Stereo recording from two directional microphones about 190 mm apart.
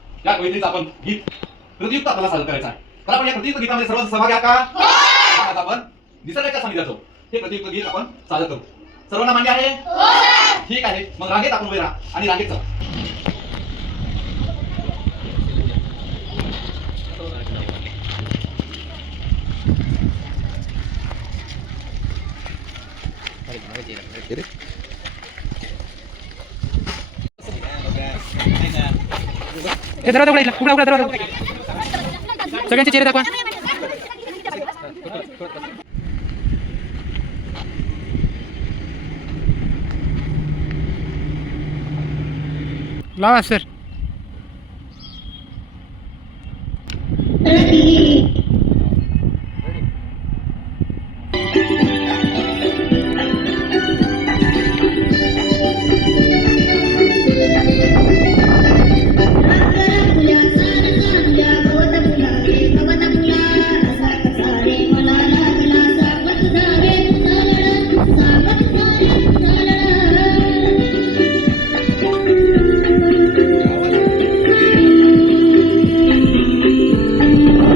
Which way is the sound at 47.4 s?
25° left (ahead or behind).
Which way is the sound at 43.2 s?
Centre (ahead or behind).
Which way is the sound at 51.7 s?
30° left (ahead or behind).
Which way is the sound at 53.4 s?
15° left (ahead or behind).